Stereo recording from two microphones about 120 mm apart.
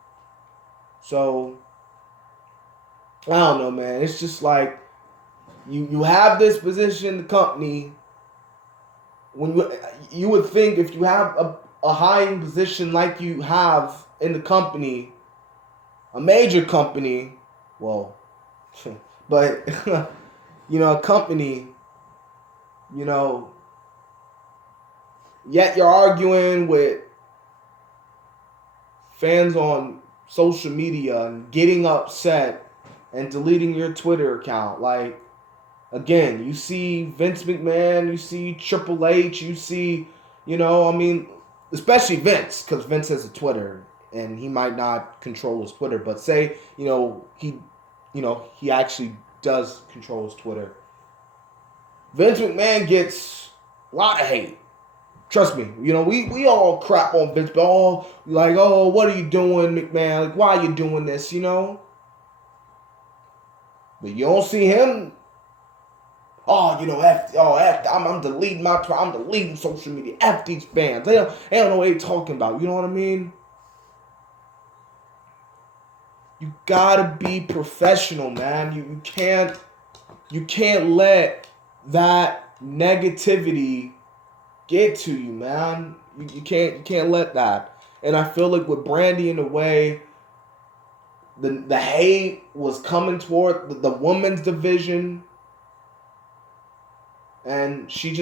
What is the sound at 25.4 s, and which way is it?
Speech, 60° right (ahead or behind).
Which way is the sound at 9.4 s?
60° right (ahead or behind).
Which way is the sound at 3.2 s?
60° right (ahead or behind).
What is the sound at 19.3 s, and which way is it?
Speech, 75° right (ahead or behind).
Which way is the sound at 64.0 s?
65° right (ahead or behind).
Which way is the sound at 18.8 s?
60° right (ahead or behind).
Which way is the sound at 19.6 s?
75° right (ahead or behind).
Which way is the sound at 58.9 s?
60° right (ahead or behind).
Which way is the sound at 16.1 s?
55° right (ahead or behind).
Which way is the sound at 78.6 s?
65° right (ahead or behind).